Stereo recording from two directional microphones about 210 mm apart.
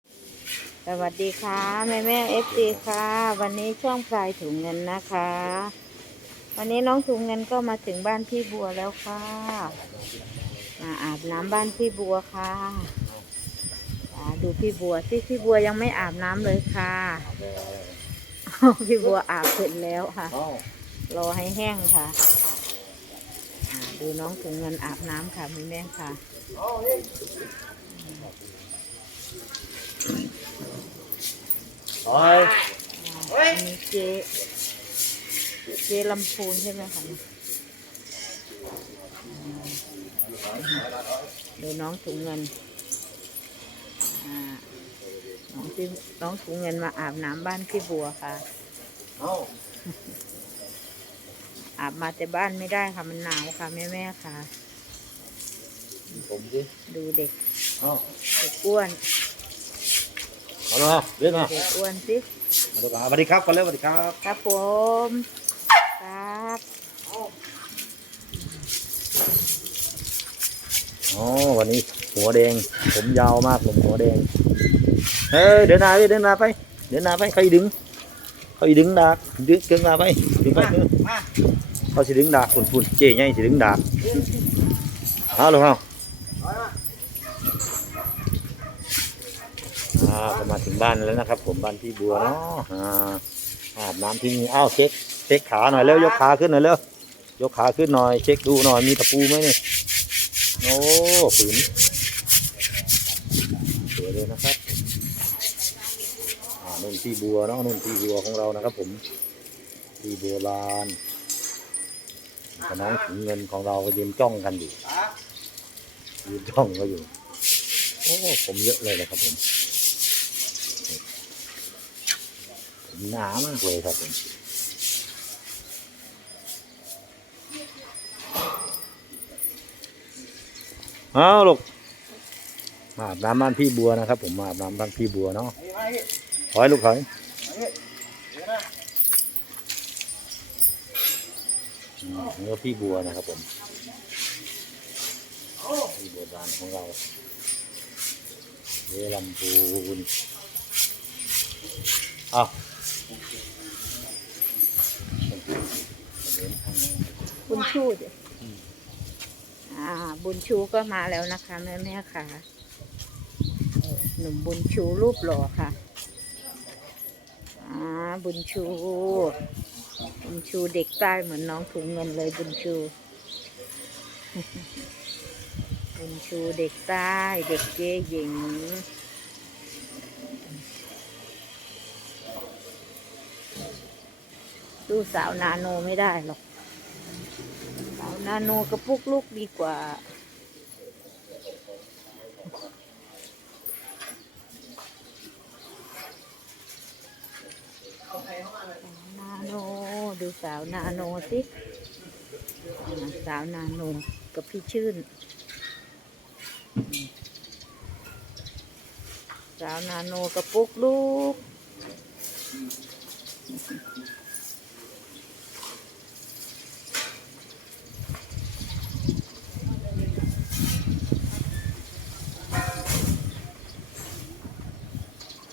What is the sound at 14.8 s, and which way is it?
Speech, 15° left (ahead or behind).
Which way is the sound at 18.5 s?
Centre (ahead or behind).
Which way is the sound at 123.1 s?
5° right (ahead or behind).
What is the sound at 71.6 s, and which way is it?
Speech, centre (ahead or behind).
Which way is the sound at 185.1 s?
5° right (ahead or behind).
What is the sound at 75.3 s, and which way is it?
Speech, 5° right (ahead or behind).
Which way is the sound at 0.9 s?
Centre (ahead or behind).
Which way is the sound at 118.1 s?
Centre (ahead or behind).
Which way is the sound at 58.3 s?
5° left (ahead or behind).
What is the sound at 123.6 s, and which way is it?
Speech, 5° left (ahead or behind).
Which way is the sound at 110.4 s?
Centre (ahead or behind).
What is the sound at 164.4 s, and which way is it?
Speech, 10° right (ahead or behind).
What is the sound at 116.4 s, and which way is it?
Speech, 10° left (ahead or behind).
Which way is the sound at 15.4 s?
Centre (ahead or behind).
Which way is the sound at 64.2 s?
5° right (ahead or behind).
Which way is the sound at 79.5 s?
35° right (ahead or behind).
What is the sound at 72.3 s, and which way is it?
Speech, 15° right (ahead or behind).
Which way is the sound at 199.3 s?
5° left (ahead or behind).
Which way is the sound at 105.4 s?
50° left (ahead or behind).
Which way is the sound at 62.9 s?
45° right (ahead or behind).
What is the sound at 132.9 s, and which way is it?
Speech, 5° left (ahead or behind).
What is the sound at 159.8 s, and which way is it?
Speech, 10° right (ahead or behind).